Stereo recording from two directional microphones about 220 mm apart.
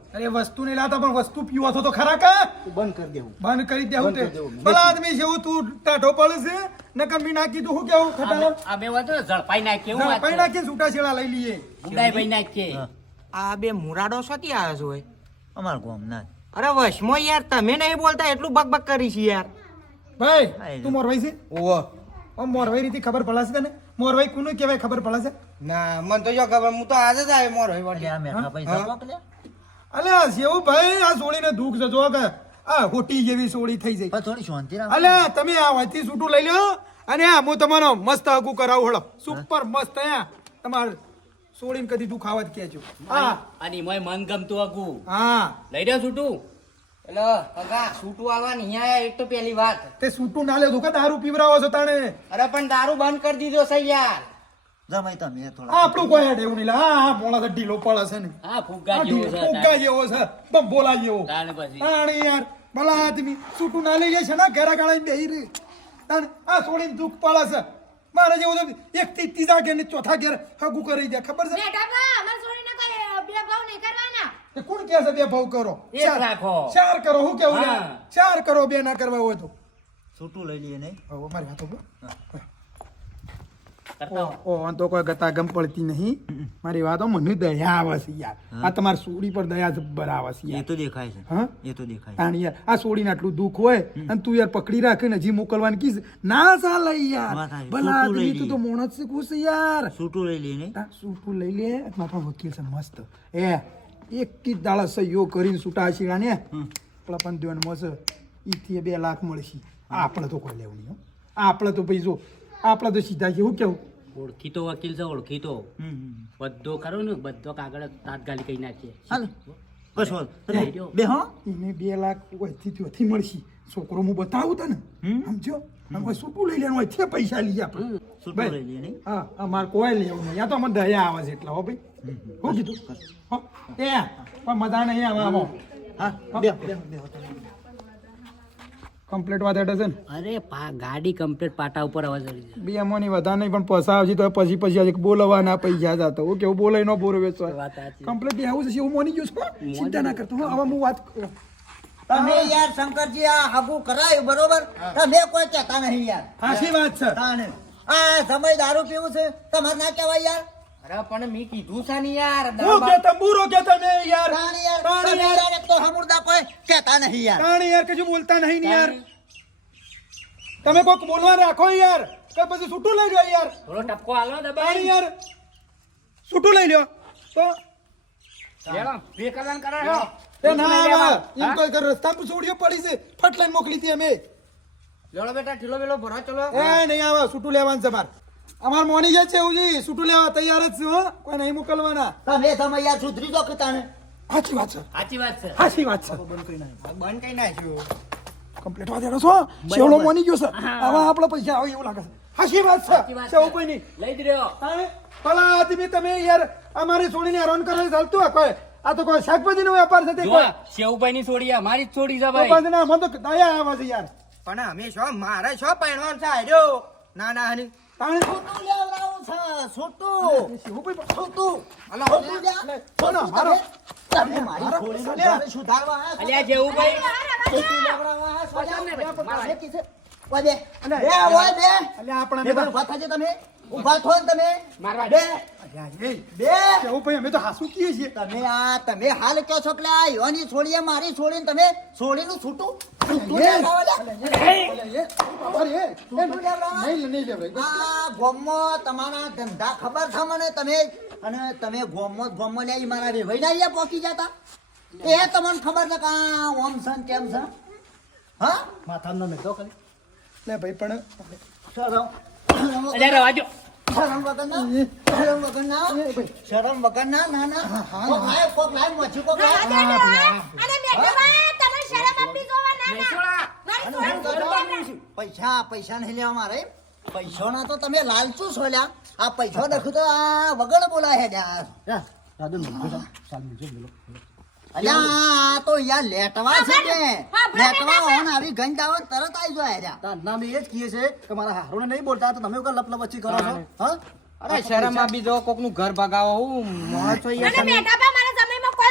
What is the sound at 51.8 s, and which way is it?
A man's voice, 10° right (ahead or behind).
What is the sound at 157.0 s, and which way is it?
A man's voice, 10° right (ahead or behind).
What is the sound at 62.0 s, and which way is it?
A man's voice, 25° right (ahead or behind).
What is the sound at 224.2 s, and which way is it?
Speech, 5° right (ahead or behind).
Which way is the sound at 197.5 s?
15° right (ahead or behind).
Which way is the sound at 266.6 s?
30° right (ahead or behind).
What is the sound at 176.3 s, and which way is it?
A man's voice, 45° right (ahead or behind).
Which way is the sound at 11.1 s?
15° left (ahead or behind).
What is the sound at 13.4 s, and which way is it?
Speech, 10° right (ahead or behind).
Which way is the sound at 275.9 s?
15° right (ahead or behind).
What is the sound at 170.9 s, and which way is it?
A man's voice, 25° right (ahead or behind).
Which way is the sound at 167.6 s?
35° right (ahead or behind).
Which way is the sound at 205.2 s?
Centre (ahead or behind).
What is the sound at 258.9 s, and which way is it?
Speech, 20° left (ahead or behind).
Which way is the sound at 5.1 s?
15° right (ahead or behind).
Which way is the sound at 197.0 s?
35° left (ahead or behind).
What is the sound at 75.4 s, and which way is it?
A man's voice, 20° right (ahead or behind).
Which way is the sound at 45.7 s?
Centre (ahead or behind).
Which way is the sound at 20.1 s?
25° left (ahead or behind).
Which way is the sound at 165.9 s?
45° right (ahead or behind).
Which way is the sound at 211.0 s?
50° right (ahead or behind).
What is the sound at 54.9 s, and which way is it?
A man's voice, 20° right (ahead or behind).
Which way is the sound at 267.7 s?
15° right (ahead or behind).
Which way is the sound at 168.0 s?
50° right (ahead or behind).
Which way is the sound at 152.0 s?
10° right (ahead or behind).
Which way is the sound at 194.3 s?
20° right (ahead or behind).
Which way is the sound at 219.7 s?
30° left (ahead or behind).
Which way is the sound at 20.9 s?
20° left (ahead or behind).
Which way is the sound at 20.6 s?
Centre (ahead or behind).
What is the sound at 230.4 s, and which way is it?
A man's voice, 15° right (ahead or behind).